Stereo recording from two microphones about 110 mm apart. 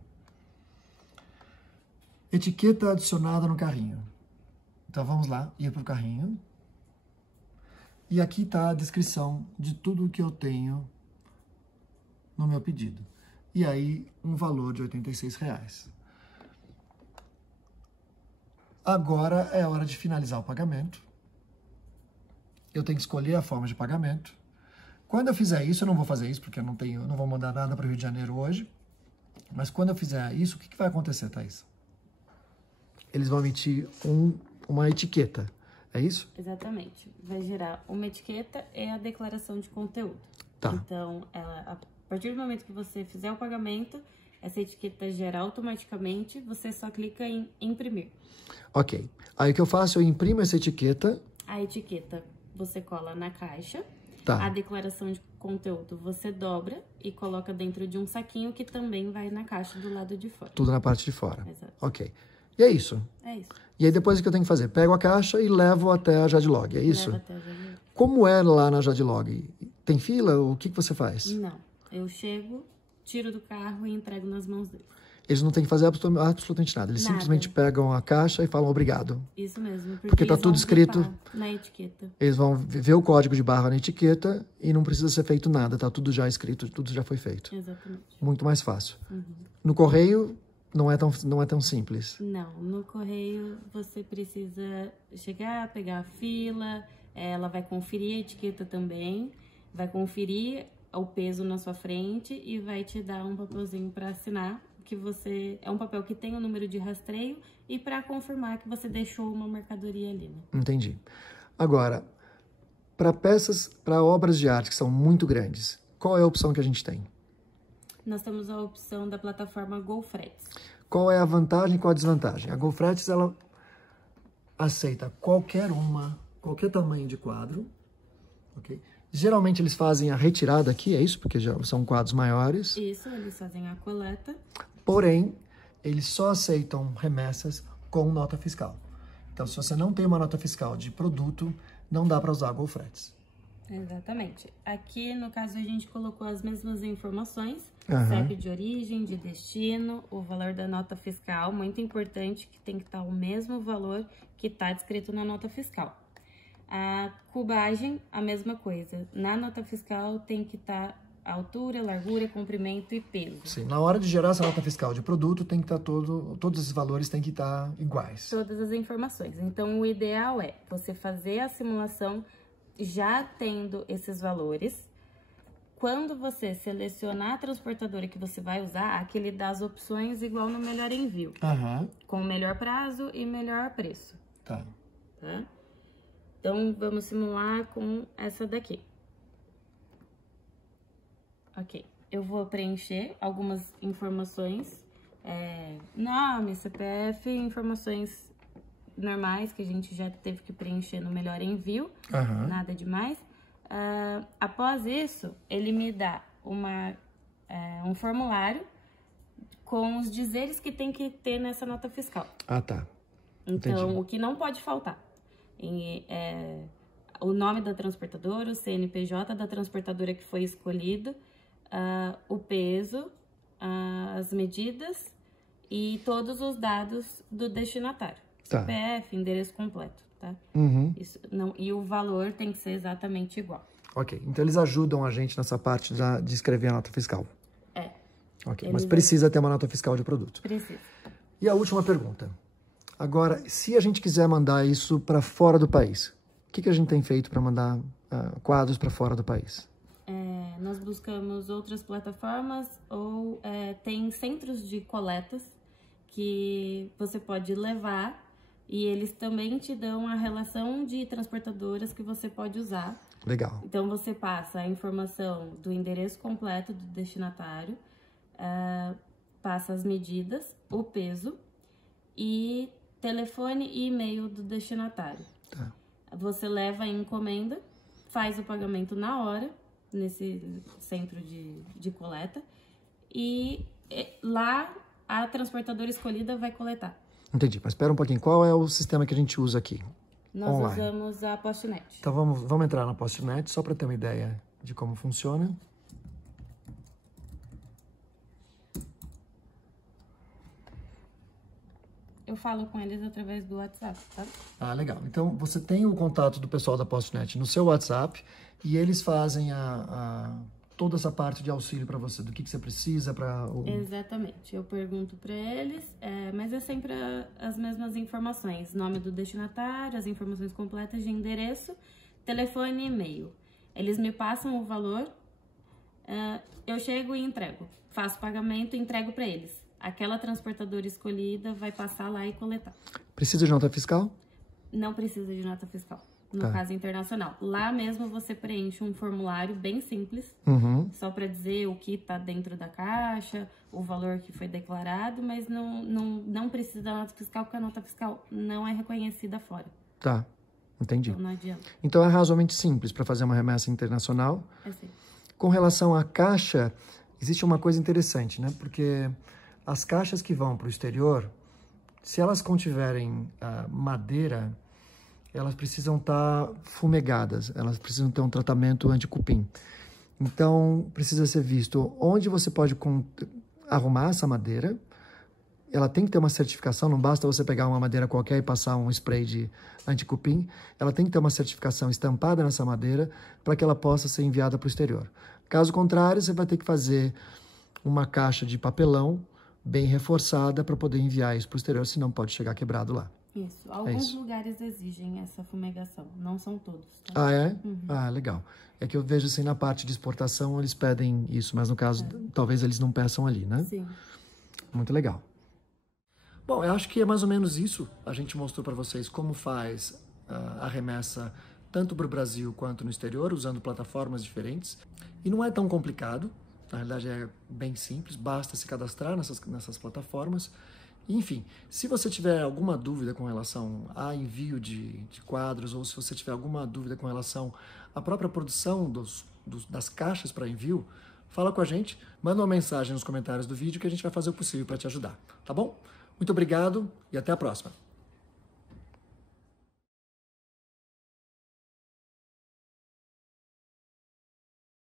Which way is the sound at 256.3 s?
65° left (ahead or behind).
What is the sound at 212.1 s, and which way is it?
Speech, 5° left (ahead or behind).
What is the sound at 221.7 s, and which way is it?
Speech, 5° left (ahead or behind).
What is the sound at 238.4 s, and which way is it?
Speech, 10° left (ahead or behind).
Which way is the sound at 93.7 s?
Centre (ahead or behind).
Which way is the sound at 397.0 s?
50° left (ahead or behind).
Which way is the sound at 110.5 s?
40° left (ahead or behind).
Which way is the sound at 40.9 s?
20° left (ahead or behind).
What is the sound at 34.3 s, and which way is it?
Speech, 55° left (ahead or behind).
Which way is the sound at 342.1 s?
15° left (ahead or behind).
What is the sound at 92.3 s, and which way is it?
Speech, 10° left (ahead or behind).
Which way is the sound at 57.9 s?
5° left (ahead or behind).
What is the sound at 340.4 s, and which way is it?
Speech, 25° left (ahead or behind).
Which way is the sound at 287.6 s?
35° left (ahead or behind).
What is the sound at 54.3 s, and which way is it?
Speech, 60° left (ahead or behind).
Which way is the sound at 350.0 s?
40° left (ahead or behind).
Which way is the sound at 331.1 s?
5° left (ahead or behind).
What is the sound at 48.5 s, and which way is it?
Speech, 45° left (ahead or behind).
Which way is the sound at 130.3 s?
45° left (ahead or behind).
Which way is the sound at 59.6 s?
55° left (ahead or behind).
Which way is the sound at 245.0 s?
25° left (ahead or behind).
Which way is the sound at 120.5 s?
45° left (ahead or behind).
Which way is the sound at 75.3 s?
50° left (ahead or behind).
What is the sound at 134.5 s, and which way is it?
A woman's voice, 30° left (ahead or behind).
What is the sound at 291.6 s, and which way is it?
Speech, 25° left (ahead or behind).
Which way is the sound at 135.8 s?
Centre (ahead or behind).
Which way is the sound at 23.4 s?
Centre (ahead or behind).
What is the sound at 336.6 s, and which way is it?
A woman's voice, 10° left (ahead or behind).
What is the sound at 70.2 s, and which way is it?
Speech, 65° left (ahead or behind).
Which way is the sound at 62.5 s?
55° left (ahead or behind).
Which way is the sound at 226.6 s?
15° left (ahead or behind).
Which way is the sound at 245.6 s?
35° left (ahead or behind).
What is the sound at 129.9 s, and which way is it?
Speech, 20° left (ahead or behind).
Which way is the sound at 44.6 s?
5° left (ahead or behind).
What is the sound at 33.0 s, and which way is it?
Speech, 30° left (ahead or behind).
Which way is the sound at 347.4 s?
10° left (ahead or behind).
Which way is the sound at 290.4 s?
35° left (ahead or behind).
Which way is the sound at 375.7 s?
35° left (ahead or behind).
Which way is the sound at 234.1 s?
25° left (ahead or behind).